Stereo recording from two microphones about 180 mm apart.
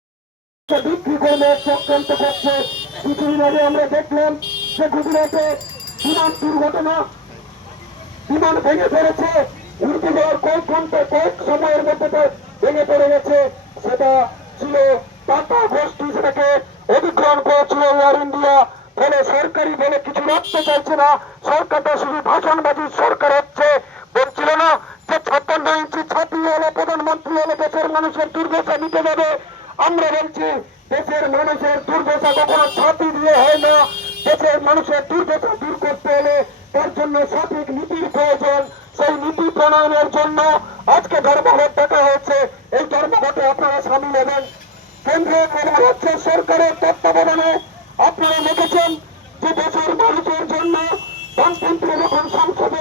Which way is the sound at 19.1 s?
65° right (ahead or behind).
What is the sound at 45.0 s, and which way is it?
Speech, 65° right (ahead or behind).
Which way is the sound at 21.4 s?
Centre (ahead or behind).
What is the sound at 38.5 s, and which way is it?
Music, 40° right (ahead or behind).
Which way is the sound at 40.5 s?
50° right (ahead or behind).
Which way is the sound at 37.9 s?
45° right (ahead or behind).